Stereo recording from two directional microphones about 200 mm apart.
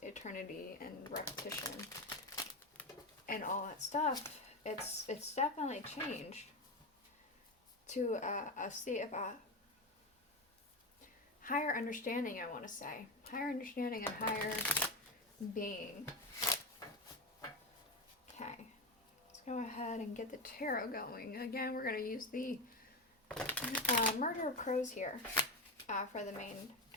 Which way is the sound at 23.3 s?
5° left (ahead or behind).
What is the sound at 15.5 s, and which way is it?
A woman's voice, 45° left (ahead or behind).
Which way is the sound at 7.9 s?
40° left (ahead or behind).